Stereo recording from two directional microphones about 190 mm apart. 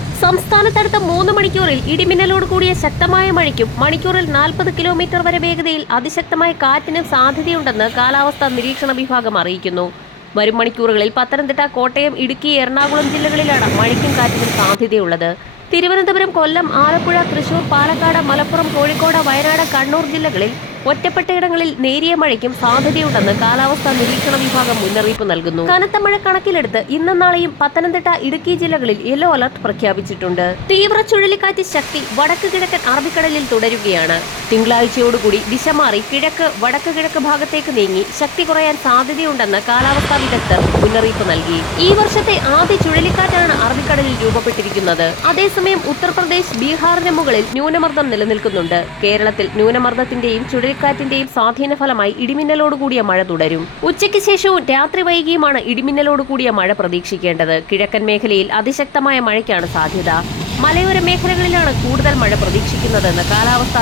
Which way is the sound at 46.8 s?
30° left (ahead or behind).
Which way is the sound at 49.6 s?
30° left (ahead or behind).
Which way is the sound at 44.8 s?
30° left (ahead or behind).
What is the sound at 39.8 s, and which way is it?
Speech, centre (ahead or behind).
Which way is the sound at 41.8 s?
30° left (ahead or behind).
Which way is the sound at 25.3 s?
30° left (ahead or behind).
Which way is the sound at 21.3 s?
30° left (ahead or behind).